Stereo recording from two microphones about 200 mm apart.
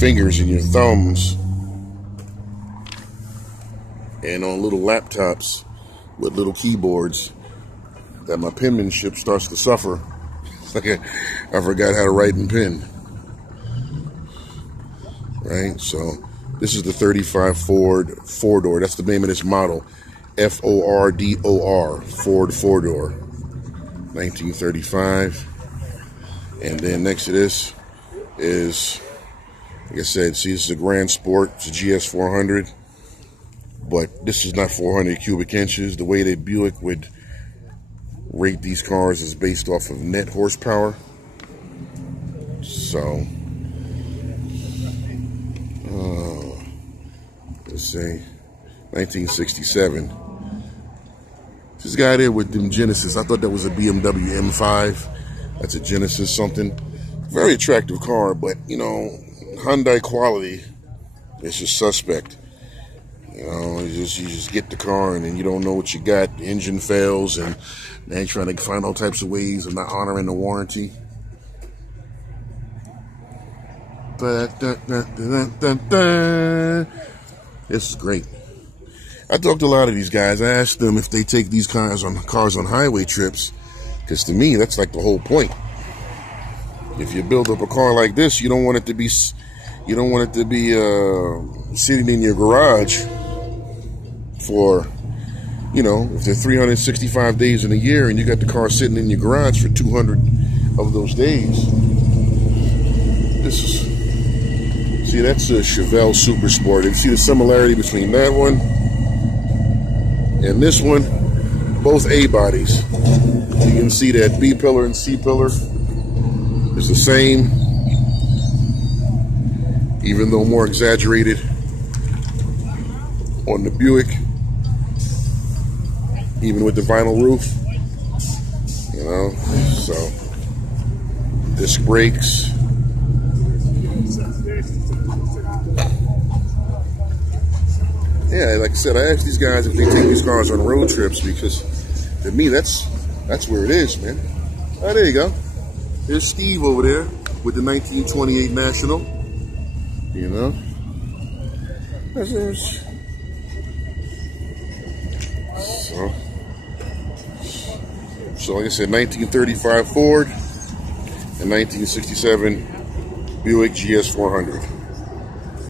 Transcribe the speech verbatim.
fingers and your thumbs. And on little laptops with little keyboards, that my penmanship starts to suffer. It's like I, I forgot how to write and pen. Right? So this is the thirty-five Ford four-door. That's the name of this model. F O R D O R, Ford four-door. nineteen thirty-five. And then next to this is, like I said, see, this is a Grand Sport. It's a G S four hundred. But this is not four hundred cubic inches. The way that Buick would rate these cars is based off of net horsepower. So, uh, let's see, nineteen sixty-seven. This guy there with them Genesis, I thought that was a B M W M five. That's a Genesis something. Very attractive car, but, you know, Hyundai quality is just suspect. You know, you just, you just get the car and then you don't know what you got. The engine fails and they're trying to find all types of ways of not honoring the warranty. This is great. I talked to a lot of these guys. I asked them if they take these cars on cars on highway trips, because to me, that's like the whole point. If you build up a car like this, you don't want it to be, you don't want it to be uh, sitting in your garage for, you know, if they're three hundred sixty-five days in a year and you got the car sitting in your garage for two hundred of those days. This is, see, that's a Chevelle Super Sport. You see the similarity between that one and this one, both A bodies. You can see that B pillar and C pillar is the same, even though more exaggerated on the Buick, even with the vinyl roof, you know. So disc brakes, yeah, like I said, I asked these guys if they take these cars on road trips, because to me, that's that's where it is, man. Oh, there you go. There's Steve over there with the nineteen twenty-eight National. You know, so, so like I said, nineteen thirty-five Ford and nineteen sixty-seven Buick G S four hundred.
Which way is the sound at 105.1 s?
15° left (ahead or behind).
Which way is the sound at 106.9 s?
15° left (ahead or behind).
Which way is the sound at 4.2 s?
Centre (ahead or behind).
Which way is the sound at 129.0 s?
Centre (ahead or behind).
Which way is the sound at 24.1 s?
5° right (ahead or behind).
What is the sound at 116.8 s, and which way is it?
Speech, 10° left (ahead or behind).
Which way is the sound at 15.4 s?
Centre (ahead or behind).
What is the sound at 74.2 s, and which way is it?
Speech, centre (ahead or behind).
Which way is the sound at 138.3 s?
15° right (ahead or behind).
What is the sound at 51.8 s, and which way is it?
Speech, 5° left (ahead or behind).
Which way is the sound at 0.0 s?
Centre (ahead or behind).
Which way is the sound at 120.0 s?
Centre (ahead or behind).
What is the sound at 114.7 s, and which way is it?
Speech, 15° left (ahead or behind).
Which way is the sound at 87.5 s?
15° left (ahead or behind).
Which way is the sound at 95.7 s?
15° left (ahead or behind).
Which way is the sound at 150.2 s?
10° right (ahead or behind).